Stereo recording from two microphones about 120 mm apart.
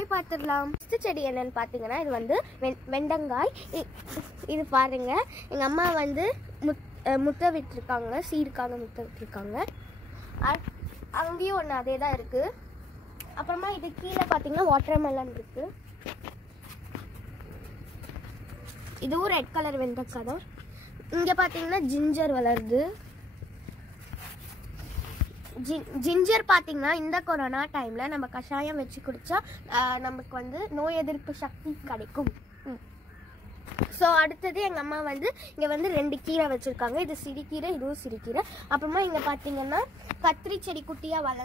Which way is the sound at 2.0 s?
10° left (ahead or behind).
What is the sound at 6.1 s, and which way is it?
Speech, 5° right (ahead or behind).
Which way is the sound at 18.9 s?
15° right (ahead or behind).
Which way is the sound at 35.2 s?
20° right (ahead or behind).